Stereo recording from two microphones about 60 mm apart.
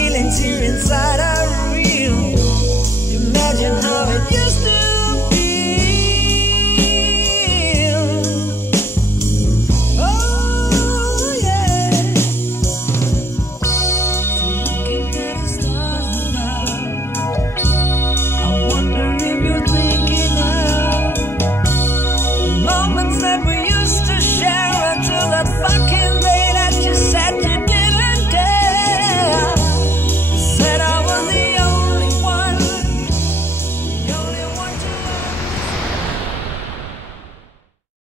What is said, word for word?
Feelings here inside are real. Imagine how it used to feel. Oh yeah. So looking at the stars above, I wonder if you're thinking of the moments that we used to share until that fucking day that you said you didn't care. You said I was the only one, the only one to love.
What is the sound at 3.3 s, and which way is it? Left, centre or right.
Music, left.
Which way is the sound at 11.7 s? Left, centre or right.
Left.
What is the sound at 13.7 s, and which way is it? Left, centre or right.
Music, left.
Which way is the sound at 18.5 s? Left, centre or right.
Left.